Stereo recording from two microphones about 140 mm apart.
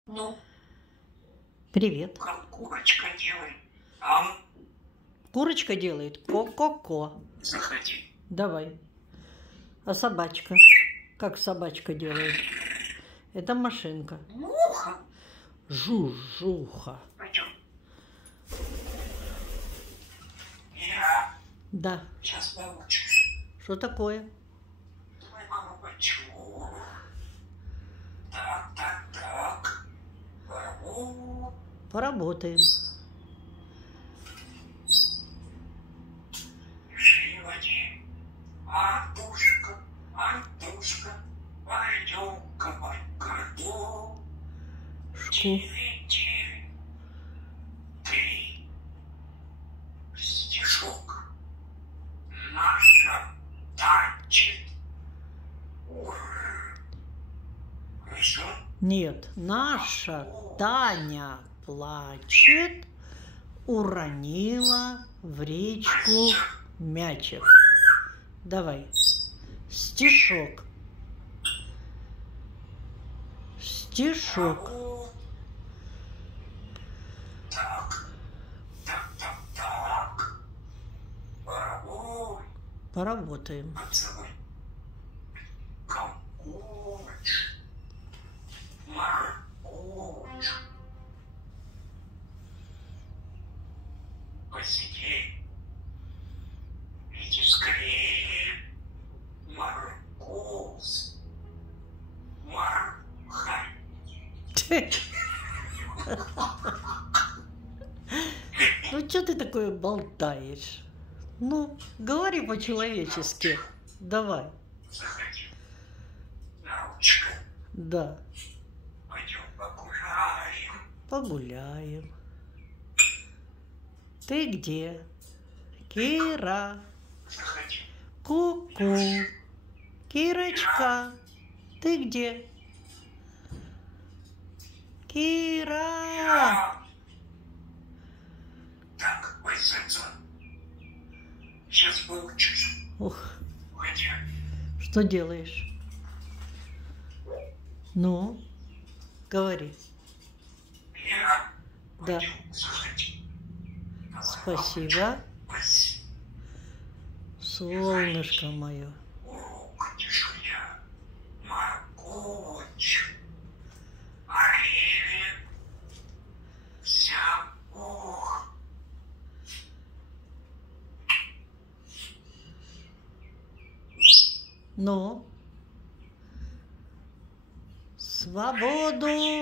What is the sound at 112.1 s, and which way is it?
Speech, 10° left (ahead or behind).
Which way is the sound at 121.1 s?
5° left (ahead or behind).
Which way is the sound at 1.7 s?
Centre (ahead or behind).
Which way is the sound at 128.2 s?
Centre (ahead or behind).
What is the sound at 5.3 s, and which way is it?
Speech, centre (ahead or behind).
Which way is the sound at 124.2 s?
5° left (ahead or behind).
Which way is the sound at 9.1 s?
15° right (ahead or behind).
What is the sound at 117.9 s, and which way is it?
Speech, 5° left (ahead or behind).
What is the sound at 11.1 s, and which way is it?
Speech, 15° right (ahead or behind).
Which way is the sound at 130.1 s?
Centre (ahead or behind).